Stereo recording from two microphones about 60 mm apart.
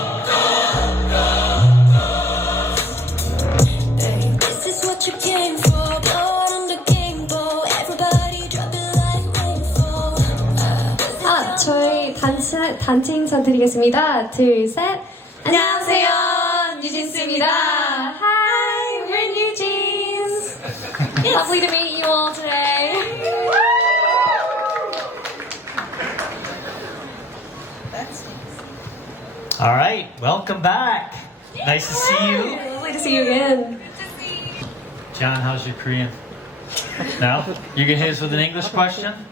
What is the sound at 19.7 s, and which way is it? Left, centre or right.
Female singing, left.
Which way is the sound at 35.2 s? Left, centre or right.
Left.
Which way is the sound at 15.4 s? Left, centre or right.
Left.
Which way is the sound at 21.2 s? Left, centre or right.
Left.